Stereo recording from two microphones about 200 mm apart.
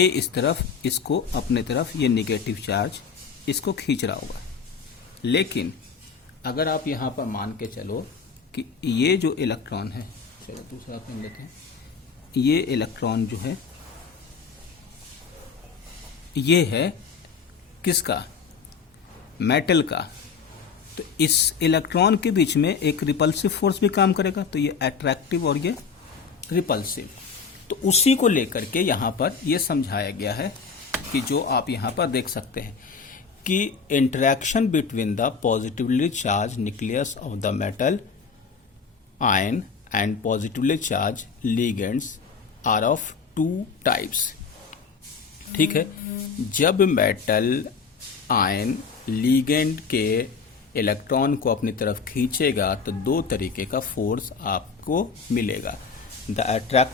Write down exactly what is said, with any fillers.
ये इस तरफ इसको अपने तरफ ये नेगेटिव चार्ज इसको खींच रहा होगा। लेकिन अगर आप यहाँ पर मान के चलो कि ये जो इलेक्ट्रॉन है, चलो दूसरा पेन लेते हैं, ये इलेक्ट्रॉन जो है ये है किसका, मेटल का, तो इस इलेक्ट्रॉन के बीच में एक रिपल्सिव फोर्स भी काम करेगा। तो ये अट्रैक्टिव और ये रिपल्सिव, तो उसी को लेकर के यहाँ पर ये समझाया गया है कि जो आप यहाँ पर देख सकते हैं कि interaction between the positively charge nucleus of the metal ion and positively charge ligands are of two types. ठीक है, जब मेटल आयन लिगेंड के इलेक्ट्रॉन को अपनी तरफ खींचेगा तो दो तरीके का फोर्स आपको मिलेगा, द अट्रैक्ट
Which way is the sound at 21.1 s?
55° left (ahead or behind).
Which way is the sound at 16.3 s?
55° left (ahead or behind).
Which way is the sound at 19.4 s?
55° left (ahead or behind).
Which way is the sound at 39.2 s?
40° left (ahead or behind).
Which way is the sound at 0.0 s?
55° left (ahead or behind).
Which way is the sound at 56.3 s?
35° left (ahead or behind).